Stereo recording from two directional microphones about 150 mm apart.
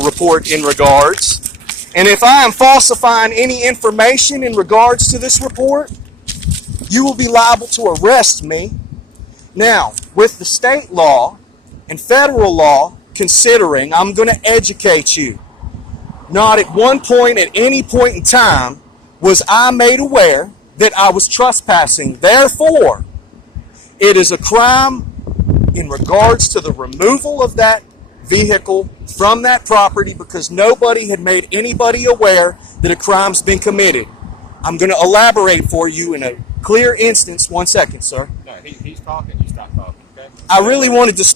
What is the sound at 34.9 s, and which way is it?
Speech, 15° left (ahead or behind).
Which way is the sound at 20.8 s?
40° left (ahead or behind).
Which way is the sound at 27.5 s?
30° left (ahead or behind).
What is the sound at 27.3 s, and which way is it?
Speech, 10° left (ahead or behind).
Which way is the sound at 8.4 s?
30° left (ahead or behind).